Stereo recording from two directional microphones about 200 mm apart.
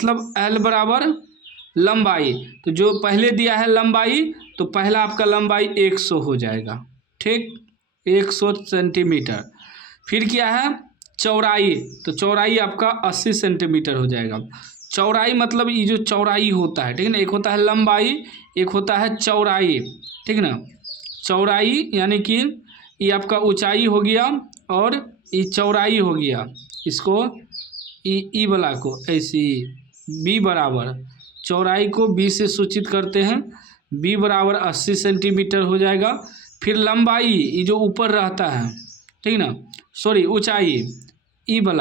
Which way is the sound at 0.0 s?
45° right (ahead or behind).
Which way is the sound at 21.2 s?
50° right (ahead or behind).